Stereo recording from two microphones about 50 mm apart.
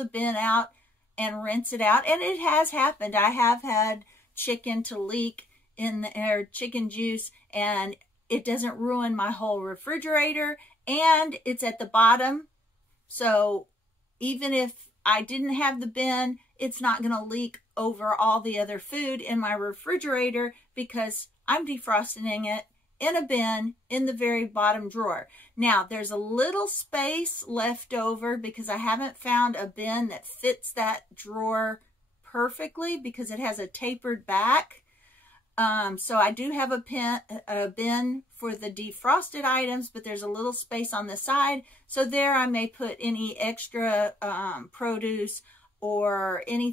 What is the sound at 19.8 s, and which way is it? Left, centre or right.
A woman's voice, left.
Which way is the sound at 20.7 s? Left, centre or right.
Left.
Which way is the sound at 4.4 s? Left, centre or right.
Left.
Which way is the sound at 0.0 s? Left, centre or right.
Left.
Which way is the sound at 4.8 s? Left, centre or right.
Left.